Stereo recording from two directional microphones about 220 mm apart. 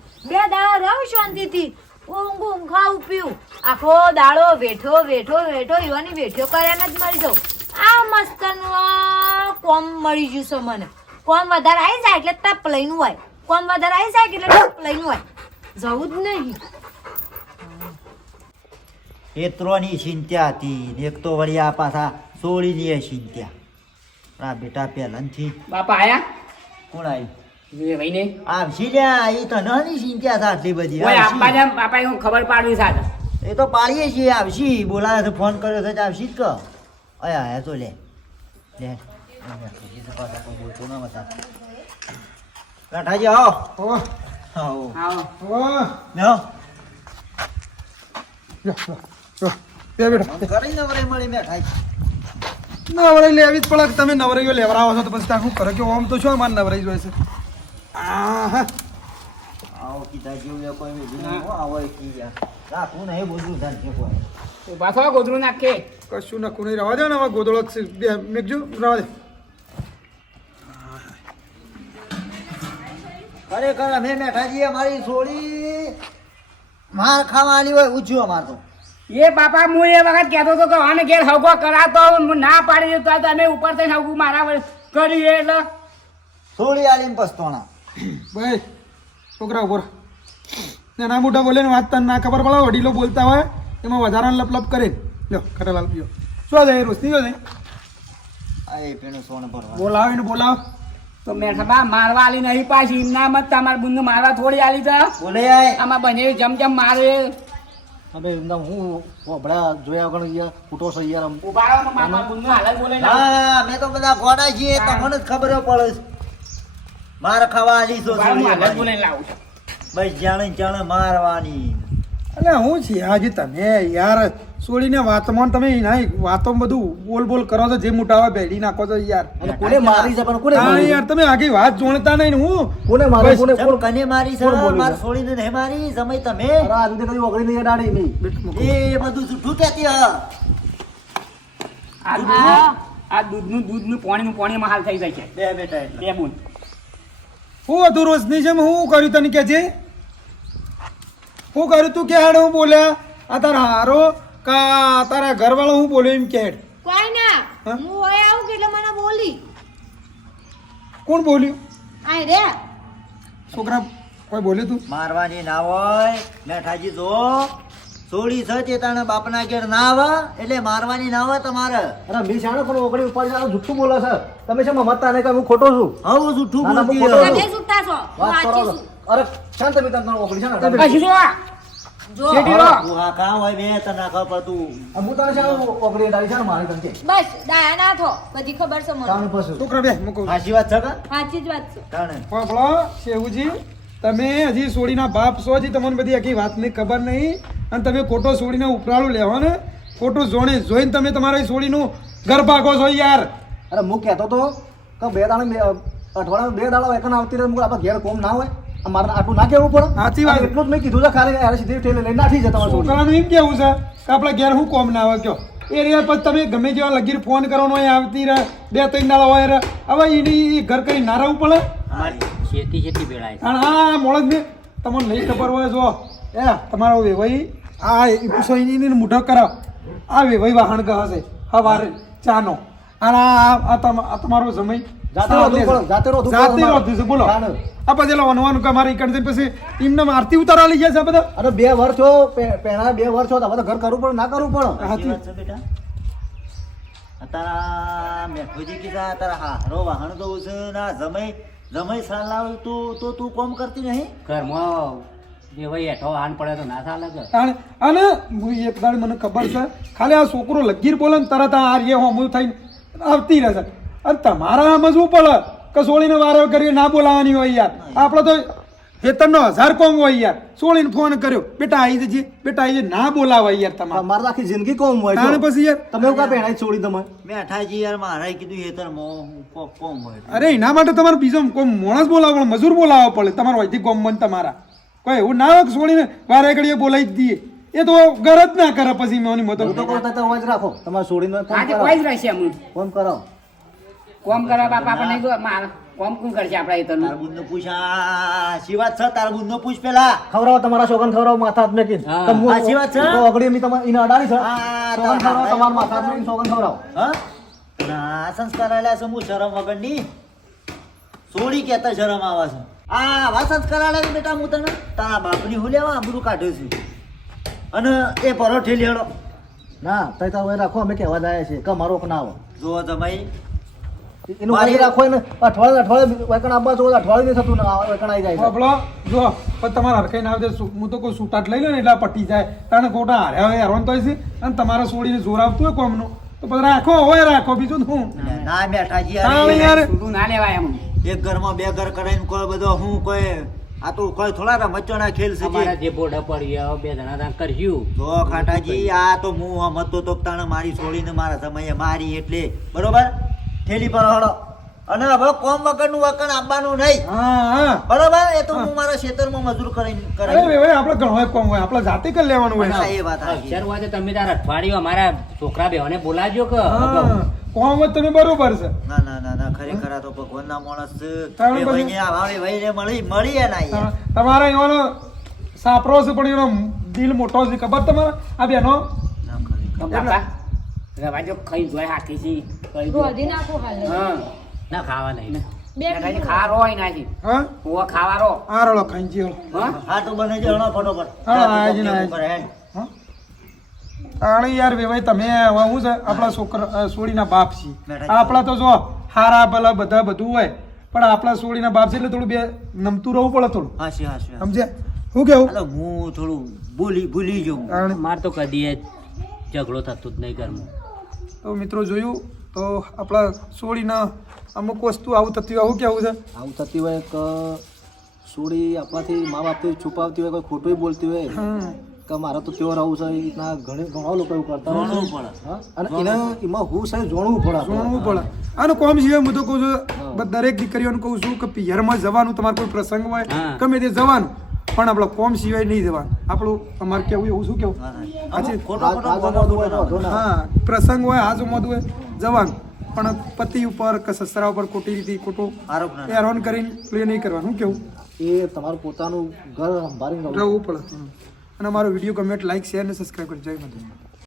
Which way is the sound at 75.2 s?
10° right (ahead or behind).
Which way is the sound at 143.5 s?
Centre (ahead or behind).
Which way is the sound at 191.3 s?
5° right (ahead or behind).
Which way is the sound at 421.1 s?
Centre (ahead or behind).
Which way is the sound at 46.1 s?
Centre (ahead or behind).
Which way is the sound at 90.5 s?
20° right (ahead or behind).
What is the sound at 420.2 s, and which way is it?
Speech, 15° right (ahead or behind).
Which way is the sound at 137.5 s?
Centre (ahead or behind).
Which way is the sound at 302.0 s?
25° left (ahead or behind).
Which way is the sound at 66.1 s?
Centre (ahead or behind).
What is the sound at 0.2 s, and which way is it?
Speech, centre (ahead or behind).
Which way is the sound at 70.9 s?
Centre (ahead or behind).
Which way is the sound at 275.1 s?
Centre (ahead or behind).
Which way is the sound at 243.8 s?
10° right (ahead or behind).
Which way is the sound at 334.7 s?
Centre (ahead or behind).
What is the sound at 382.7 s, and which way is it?
A woman's voice, 5° right (ahead or behind).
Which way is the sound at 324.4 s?
Centre (ahead or behind).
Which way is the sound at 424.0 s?
5° right (ahead or behind).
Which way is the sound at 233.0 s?
15° right (ahead or behind).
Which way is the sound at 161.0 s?
5° right (ahead or behind).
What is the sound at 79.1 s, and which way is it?
A man's voice, 10° right (ahead or behind).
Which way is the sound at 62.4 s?
Centre (ahead or behind).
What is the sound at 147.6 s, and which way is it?
A man's voice, centre (ahead or behind).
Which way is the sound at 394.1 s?
Centre (ahead or behind).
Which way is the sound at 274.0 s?
15° right (ahead or behind).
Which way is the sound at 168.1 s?
Centre (ahead or behind).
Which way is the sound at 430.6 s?
Centre (ahead or behind).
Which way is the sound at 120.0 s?
5° right (ahead or behind).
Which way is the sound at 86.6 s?
15° right (ahead or behind).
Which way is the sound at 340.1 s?
10° right (ahead or behind).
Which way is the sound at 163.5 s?
5° right (ahead or behind).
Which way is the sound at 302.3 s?
Centre (ahead or behind).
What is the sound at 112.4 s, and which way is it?
A man's voice, 30° right (ahead or behind).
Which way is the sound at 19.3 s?
Centre (ahead or behind).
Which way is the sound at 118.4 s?
35° right (ahead or behind).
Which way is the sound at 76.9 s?
20° right (ahead or behind).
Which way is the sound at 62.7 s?
10° right (ahead or behind).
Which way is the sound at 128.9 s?
Centre (ahead or behind).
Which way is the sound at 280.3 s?
Centre (ahead or behind).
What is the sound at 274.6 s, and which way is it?
Speech, 15° right (ahead or behind).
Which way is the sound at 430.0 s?
Centre (ahead or behind).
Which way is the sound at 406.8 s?
Centre (ahead or behind).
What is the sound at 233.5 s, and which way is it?
A man's voice, centre (ahead or behind).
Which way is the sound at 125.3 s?
10° right (ahead or behind).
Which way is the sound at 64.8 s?
20° right (ahead or behind).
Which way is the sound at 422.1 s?
15° right (ahead or behind).